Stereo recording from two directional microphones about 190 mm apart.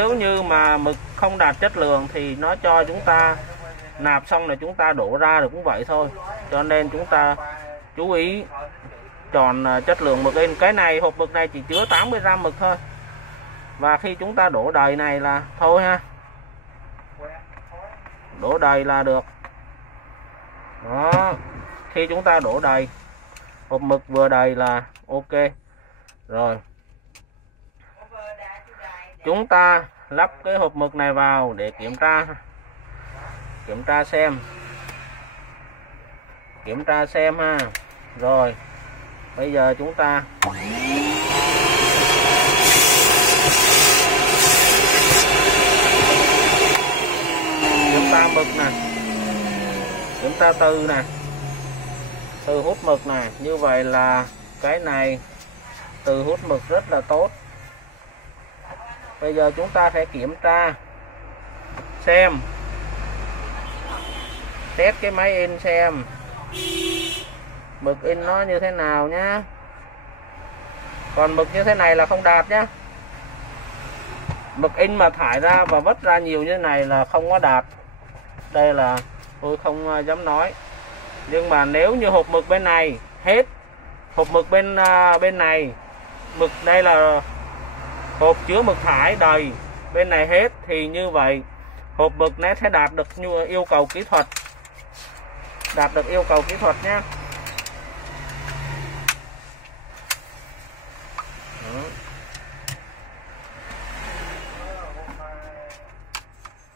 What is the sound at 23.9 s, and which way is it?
A man's voice, 45° right (ahead or behind).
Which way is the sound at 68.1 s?
50° right (ahead or behind).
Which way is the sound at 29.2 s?
50° right (ahead or behind).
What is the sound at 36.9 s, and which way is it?
Speech, 55° right (ahead or behind).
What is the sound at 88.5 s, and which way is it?
Speech, 45° right (ahead or behind).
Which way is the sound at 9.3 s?
50° right (ahead or behind).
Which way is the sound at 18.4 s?
50° right (ahead or behind).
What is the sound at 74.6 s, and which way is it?
Speech, 50° right (ahead or behind).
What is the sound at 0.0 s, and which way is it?
Speech, 50° right (ahead or behind).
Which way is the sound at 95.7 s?
45° right (ahead or behind).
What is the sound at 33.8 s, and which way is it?
A man's voice, 50° right (ahead or behind).